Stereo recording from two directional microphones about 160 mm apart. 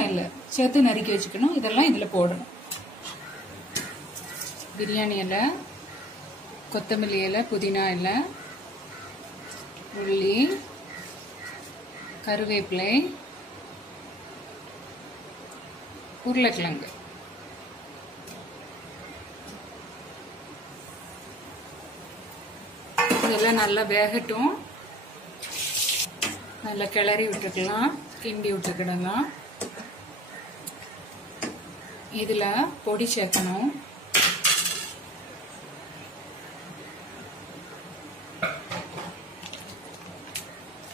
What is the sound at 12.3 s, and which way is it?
Speech, 85° left.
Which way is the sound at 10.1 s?
85° left.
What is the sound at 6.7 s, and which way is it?
Speech, 80° left.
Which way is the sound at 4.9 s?
60° left (ahead or behind).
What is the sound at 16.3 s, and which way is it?
A woman's voice, 90° left.